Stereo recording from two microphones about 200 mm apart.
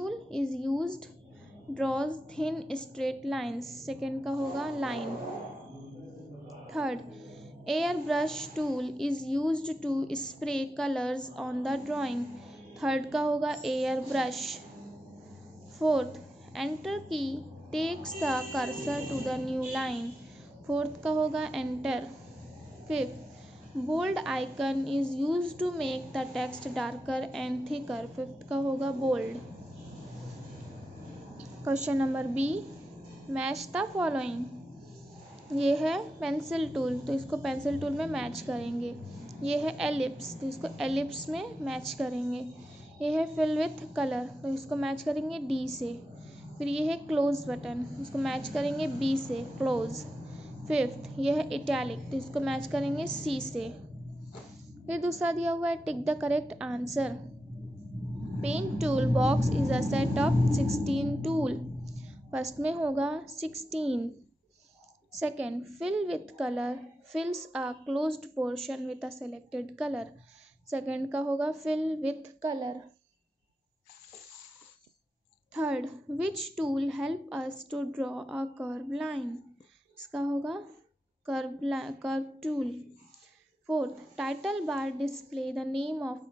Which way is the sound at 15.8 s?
Centre (ahead or behind).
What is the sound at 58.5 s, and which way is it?
A woman's voice, 5° right (ahead or behind).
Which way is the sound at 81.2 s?
Centre (ahead or behind).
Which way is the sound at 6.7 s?
Centre (ahead or behind).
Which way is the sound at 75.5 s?
5° right (ahead or behind).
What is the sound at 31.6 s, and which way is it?
A woman's voice, 5° right (ahead or behind).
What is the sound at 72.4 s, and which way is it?
A woman's voice, 20° right (ahead or behind).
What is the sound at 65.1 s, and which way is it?
A woman's voice, 5° right (ahead or behind).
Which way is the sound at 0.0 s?
Centre (ahead or behind).